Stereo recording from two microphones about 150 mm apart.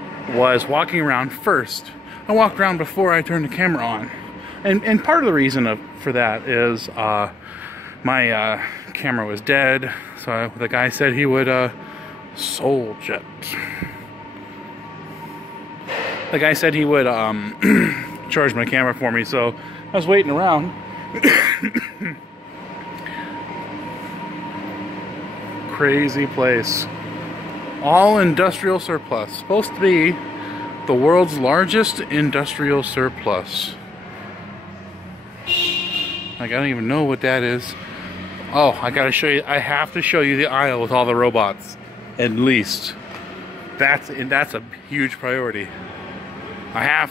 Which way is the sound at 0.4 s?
15° right (ahead or behind).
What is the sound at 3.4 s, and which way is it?
Speech, 10° right (ahead or behind).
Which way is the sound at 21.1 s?
25° right (ahead or behind).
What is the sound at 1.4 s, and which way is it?
Speech, centre (ahead or behind).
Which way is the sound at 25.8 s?
15° right (ahead or behind).